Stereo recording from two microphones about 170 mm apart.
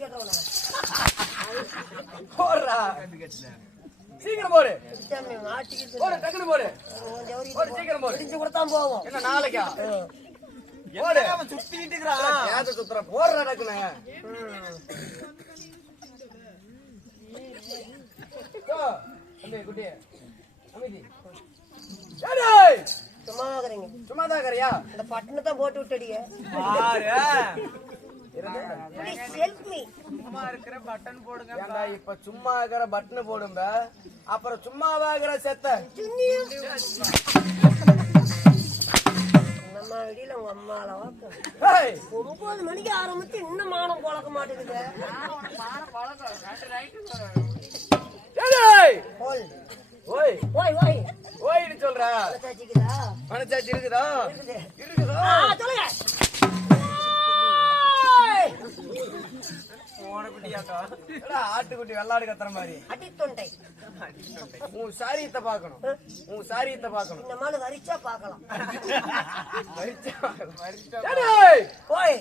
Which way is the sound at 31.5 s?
15° left (ahead or behind).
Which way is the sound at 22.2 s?
20° left (ahead or behind).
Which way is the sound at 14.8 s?
65° left (ahead or behind).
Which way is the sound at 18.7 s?
25° left (ahead or behind).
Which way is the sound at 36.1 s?
Centre (ahead or behind).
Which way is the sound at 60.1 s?
5° right (ahead or behind).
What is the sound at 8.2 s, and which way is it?
Speech, 15° left (ahead or behind).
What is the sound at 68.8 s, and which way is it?
A man's voice, 5° left (ahead or behind).